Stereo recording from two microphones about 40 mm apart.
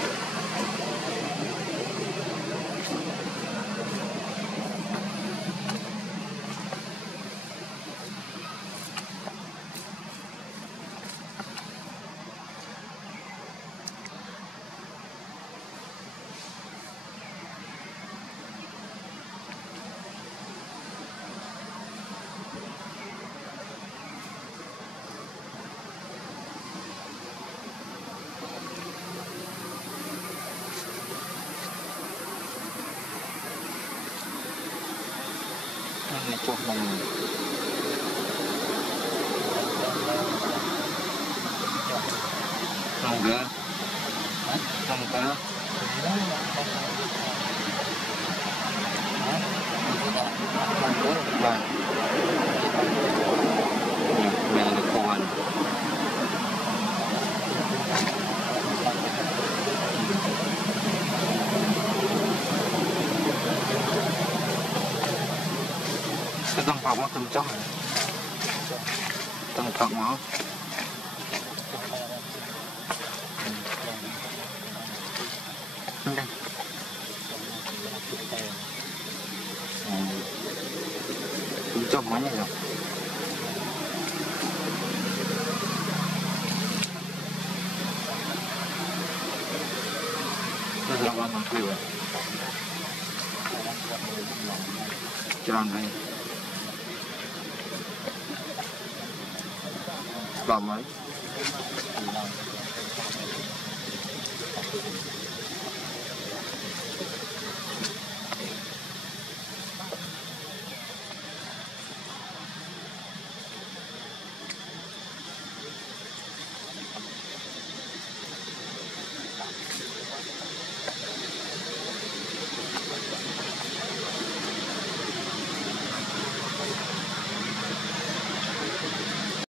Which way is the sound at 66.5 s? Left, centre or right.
Centre.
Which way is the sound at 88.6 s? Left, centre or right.
Centre.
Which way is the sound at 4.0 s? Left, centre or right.
Centre.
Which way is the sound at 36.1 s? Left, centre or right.
Centre.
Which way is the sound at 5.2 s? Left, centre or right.
Centre.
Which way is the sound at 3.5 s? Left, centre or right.
Right.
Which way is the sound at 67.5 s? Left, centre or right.
Centre.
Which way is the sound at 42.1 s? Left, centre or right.
Centre.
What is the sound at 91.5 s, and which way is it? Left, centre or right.
Speech, centre.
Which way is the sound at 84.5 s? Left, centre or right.
Centre.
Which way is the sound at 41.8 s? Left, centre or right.
Right.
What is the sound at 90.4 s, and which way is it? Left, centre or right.
Vehicle, centre.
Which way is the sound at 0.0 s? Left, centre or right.
Centre.